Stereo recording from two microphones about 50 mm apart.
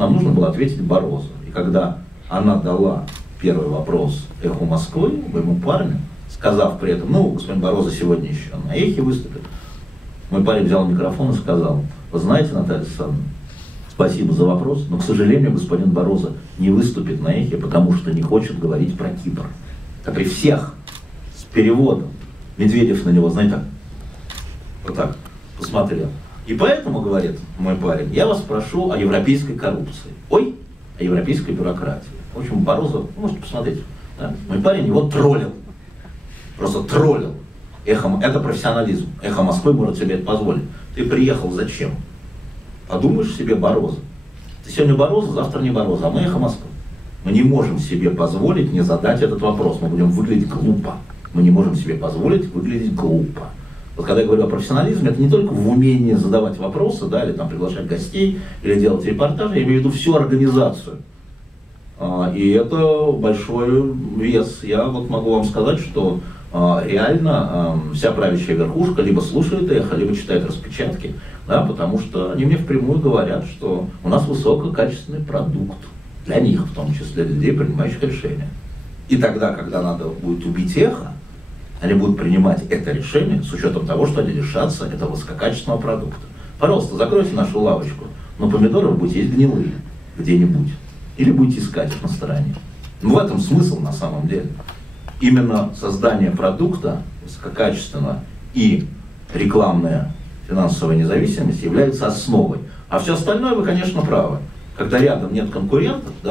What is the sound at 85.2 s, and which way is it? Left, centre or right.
Speech, right.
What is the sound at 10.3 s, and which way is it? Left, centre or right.
A man's voice, right.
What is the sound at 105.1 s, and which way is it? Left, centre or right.
A man's voice, centre.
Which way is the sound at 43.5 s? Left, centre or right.
Centre.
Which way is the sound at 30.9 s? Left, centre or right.
Right.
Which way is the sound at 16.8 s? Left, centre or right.
Right.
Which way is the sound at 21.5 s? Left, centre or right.
Right.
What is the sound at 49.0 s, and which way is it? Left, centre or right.
A man's voice, centre.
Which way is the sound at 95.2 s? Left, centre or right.
Right.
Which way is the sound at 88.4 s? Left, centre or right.
Right.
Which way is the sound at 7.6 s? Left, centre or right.
Right.